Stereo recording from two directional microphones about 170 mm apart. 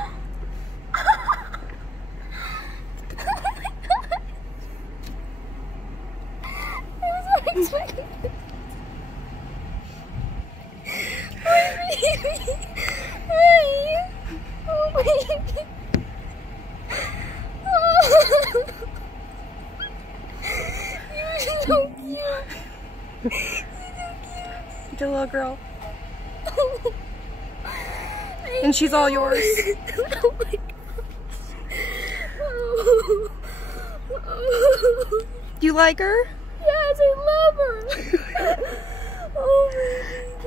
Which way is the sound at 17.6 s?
20° right (ahead or behind).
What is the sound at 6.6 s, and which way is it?
Whimper, 15° right (ahead or behind).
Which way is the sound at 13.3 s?
10° right (ahead or behind).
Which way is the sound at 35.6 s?
25° left (ahead or behind).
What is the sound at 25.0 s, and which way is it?
Speech, 5° left (ahead or behind).